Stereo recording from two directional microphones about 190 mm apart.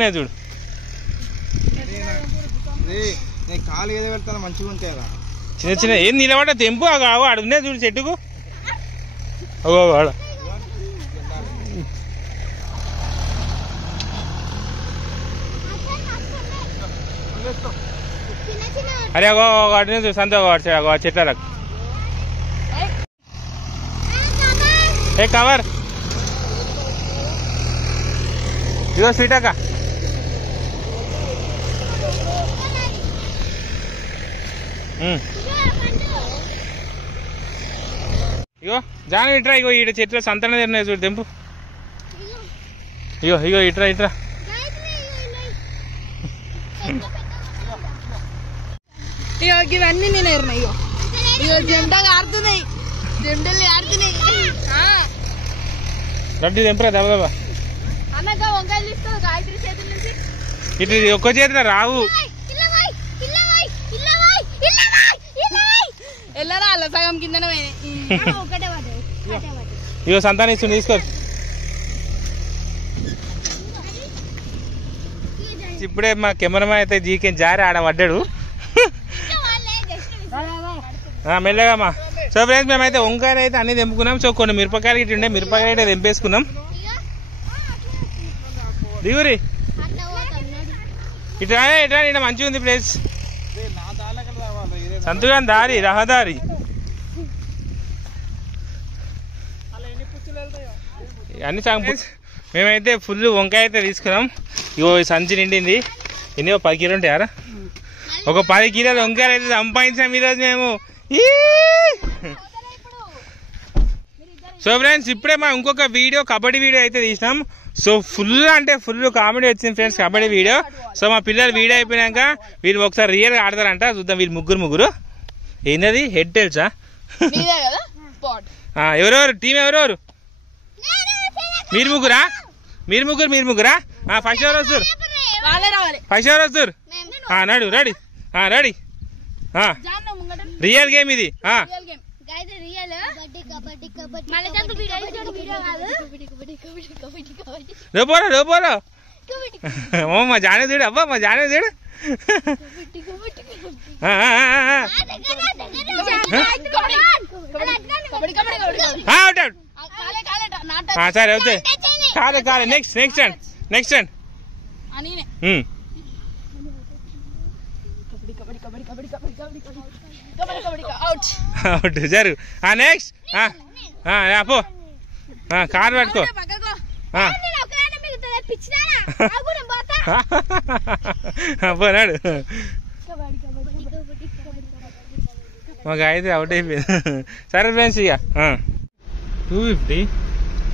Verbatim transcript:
చూడు కాలు ఏదో పెడతా మంచిగా ఉంటాయి కదా చిన్న చిన్న ఏం నిలబడ్డ తెంపు కావు అడుగునే చూడు చెట్టుకు ఆడ అరే అగో అడుగునే చూడు సంత అగో చెట్లకు ఏ కవర్ ఇదో స్వీట్ అక్క ఇగో జాను ఇట్రా ఇగో ఈడ చెట్ల సంతానం తిన్నాయి చూడు తెంపు ఇగో ఇగో ఇట్రా ఇట్రా ఇగో ఇవన్నీ నేను ఎరినా ఇగో ఇగో జెండగా ఆడుతున్నాయి జెండలు ఆడుతున్నాయి గడ్డి తెంపరా దెబ్బ అన్నగా వంకాయలు తీస్తావు గాయత్రి చేతుల నుంచి ఇటు ఒక్క చేతిలో రావు ఎల్లరా అలా సగం కిందనే ఒకటే ఇగో సంతానం ఇస్తుంది తీసుకో ఇప్పుడే మా కెమెరామెన్ అయితే జీకే జారి ఆడ పడ్డాడు మెల్లగా మా సో ఫ్రెండ్స్ మేమైతే వంకాయలు అయితే అన్ని తెంపుకున్నాం సో కొన్ని మిరపకాయలు ఇటు ఉండే మిరపకాయలు అయితే తెంపేసుకున్నాం దిగురి ఇటు ఇట్లా ఇట్లా మంచిగా ఉంది ప్లేస్ సంతుగాని దారి రహదారి అన్ని సాగు మేమైతే ఫుల్ వంకాయ అయితే తీసుకున్నాం ఇగో సంచి నిండింది ఎన్ని పది కిలో ఉంటాయారా ఒక పది కిలోలు వంకాయలు అయితే సంపాదించాం ఈరోజు మేము సో ఫ్రెండ్స్ ఇప్పుడే మా ఇంకొక వీడియో కబడ్డీ వీడియో అయితే తీసినాం సో ఫుల్ అంటే ఫుల్ కామెడీ వచ్చింది ఫ్రెండ్స్ కబడ్డీ వీడియో సో మా పిల్లలు వీడియో అయిపోయినాక వీళ్ళు ఒకసారి రియల్గా ఆడతారంట చూద్దాం వీళ్ళు ముగ్గురు ముగ్గురు ఏంటది హెడ్ టెల్సా ఎవరెవరు టీం ఎవరెవరు మీరు ముగ్గురా మీరు ముగ్గురు మీరు ముగ్గురా ఫస్ట్ ఎవరు వస్తారు ఫస్ట్ ఎవరు వస్తారు నడు రెడీ రెడీ రియల్ గేమ్ ఇది రేపోరా రేపోరా మా జానే చూడు అబ్బా మా జానే చూడు సరే అవుతాయి కాలే కాలే next next and next and out జరుగు నెక్స్ట్ పో కారు పట్టుకో పోనాడు మాకు అయితే అవుట్ అయిపోయింది సరే ఫ్రెండ్స్ ఇక టూ ఫిఫ్టీ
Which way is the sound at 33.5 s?
50° left (ahead or behind).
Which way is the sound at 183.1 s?
20° right (ahead or behind).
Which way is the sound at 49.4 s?
60° left (ahead or behind).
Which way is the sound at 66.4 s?
Centre (ahead or behind).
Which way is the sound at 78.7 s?
5° left (ahead or behind).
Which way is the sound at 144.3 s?
30° left (ahead or behind).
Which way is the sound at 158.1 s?
45° left (ahead or behind).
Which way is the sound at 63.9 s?
60° left (ahead or behind).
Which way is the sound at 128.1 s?
35° left (ahead or behind).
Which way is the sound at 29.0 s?
15° left (ahead or behind).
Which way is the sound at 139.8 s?
35° right (ahead or behind).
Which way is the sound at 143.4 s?
20° right (ahead or behind).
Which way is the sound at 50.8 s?
Centre (ahead or behind).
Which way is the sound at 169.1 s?
Centre (ahead or behind).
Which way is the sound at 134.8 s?
35° left (ahead or behind).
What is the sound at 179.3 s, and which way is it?
Speech, 35° right (ahead or behind).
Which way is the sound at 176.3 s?
55° left (ahead or behind).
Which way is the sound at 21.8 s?
35° right (ahead or behind).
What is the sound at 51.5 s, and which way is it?
Speech, 25° left (ahead or behind).